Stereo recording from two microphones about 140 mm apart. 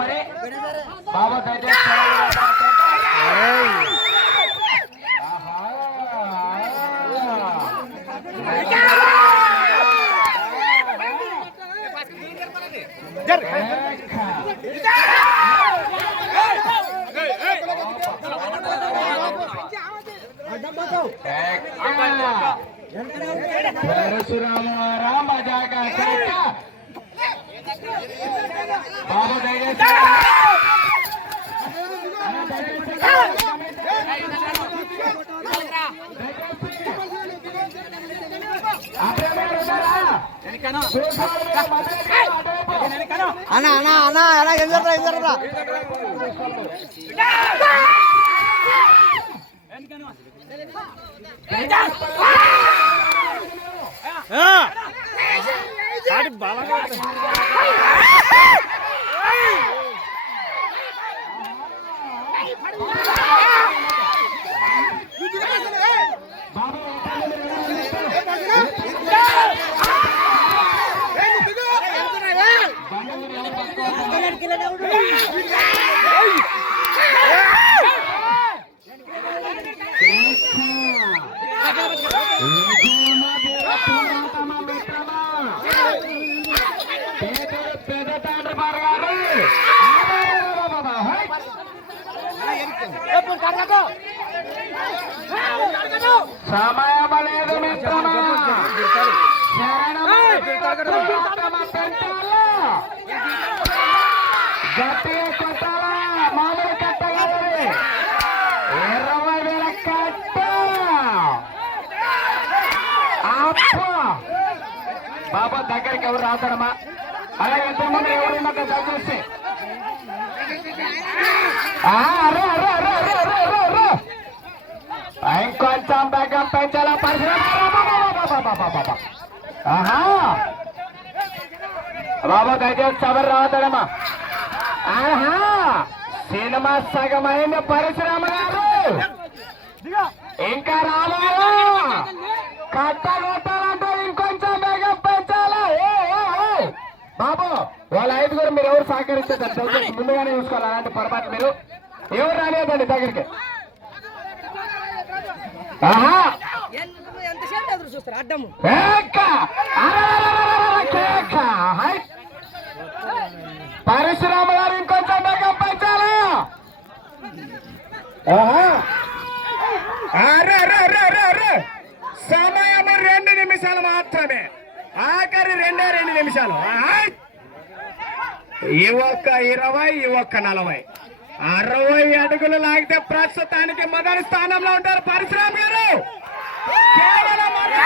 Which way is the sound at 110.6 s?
20° left (ahead or behind).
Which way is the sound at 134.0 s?
10° right (ahead or behind).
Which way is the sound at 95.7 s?
25° left (ahead or behind).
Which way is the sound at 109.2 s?
25° left (ahead or behind).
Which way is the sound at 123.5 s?
20° left (ahead or behind).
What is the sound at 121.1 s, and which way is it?
Cat, centre (ahead or behind).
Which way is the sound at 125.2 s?
10° left (ahead or behind).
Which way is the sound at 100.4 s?
15° left (ahead or behind).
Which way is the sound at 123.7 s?
30° left (ahead or behind).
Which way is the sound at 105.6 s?
15° left (ahead or behind).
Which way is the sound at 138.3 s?
Centre (ahead or behind).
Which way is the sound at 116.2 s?
10° left (ahead or behind).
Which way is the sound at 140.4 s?
5° left (ahead or behind).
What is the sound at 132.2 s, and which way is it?
A man's voice, 10° left (ahead or behind).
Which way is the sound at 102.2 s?
25° left (ahead or behind).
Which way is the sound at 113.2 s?
10° left (ahead or behind).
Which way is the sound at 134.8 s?
10° left (ahead or behind).